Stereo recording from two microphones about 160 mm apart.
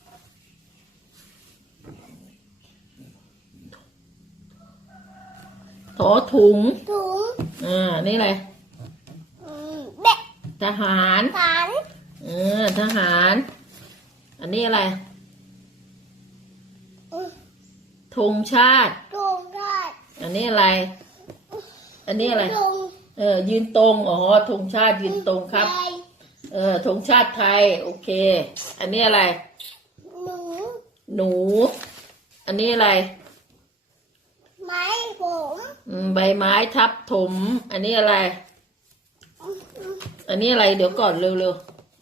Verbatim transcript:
โถถุงถุงอ่านี่อะไรทหารทหารเออทหารอันนี้อะไรธงชาติธงชาติอันนี้อะไรอันนี้อะไรเออยืนตรงอ๋อธงชาติยืนตรงครับเออธงชาติไทยโอเคอันนี้อะไรหนูหนูอันนี้อะไรไม้ผมใบไม้ทับถมอันนี้อะไรอันนี้อะไรเดี๋ยวก่อนเร็ว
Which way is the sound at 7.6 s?
40° left (ahead or behind).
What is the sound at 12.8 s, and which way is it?
Speech, 40° left (ahead or behind).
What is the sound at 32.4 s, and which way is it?
A woman's voice, 40° left (ahead or behind).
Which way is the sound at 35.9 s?
45° left (ahead or behind).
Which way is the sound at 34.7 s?
30° right (ahead or behind).